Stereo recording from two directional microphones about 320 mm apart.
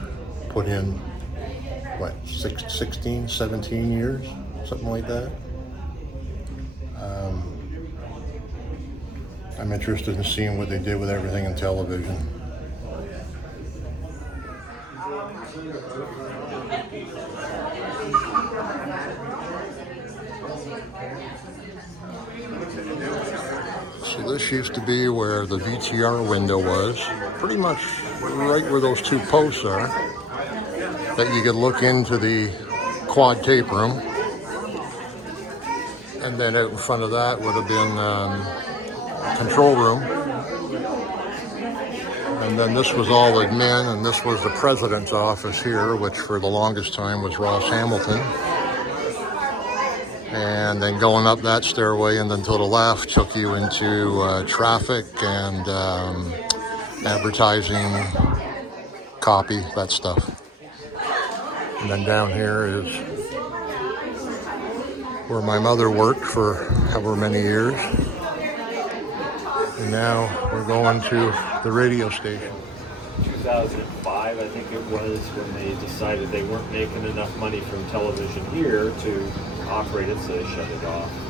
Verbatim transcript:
put in, what, six, sixteen, seventeen years, something like that. Um, I'm interested in seeing what they did with everything in television. So this used to be where the V T R window was, pretty much right where those two posts are, that you could look into the quad tape room. And then out in front of that would have been um, control room. And then this was all admin, and this was the president's office here, which for the longest time was Ross Hamilton. And then going up that stairway and then to the left took you into uh, traffic and um, advertising, copy, that stuff. And then down here is where my mother worked for however many years. And now we're going to the radio station. two thousand five, I think it was, when they decided they weren't making enough money from television here to operate it, so they shut it off.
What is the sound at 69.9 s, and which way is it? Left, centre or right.
Speech, centre.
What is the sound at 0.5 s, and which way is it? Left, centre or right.
Speech, centre.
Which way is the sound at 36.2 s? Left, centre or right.
Centre.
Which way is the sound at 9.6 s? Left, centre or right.
Centre.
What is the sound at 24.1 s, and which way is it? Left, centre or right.
Speech, centre.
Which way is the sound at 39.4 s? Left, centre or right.
Centre.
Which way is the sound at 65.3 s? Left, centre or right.
Centre.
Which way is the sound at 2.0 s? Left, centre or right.
Centre.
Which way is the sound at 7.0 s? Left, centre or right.
Centre.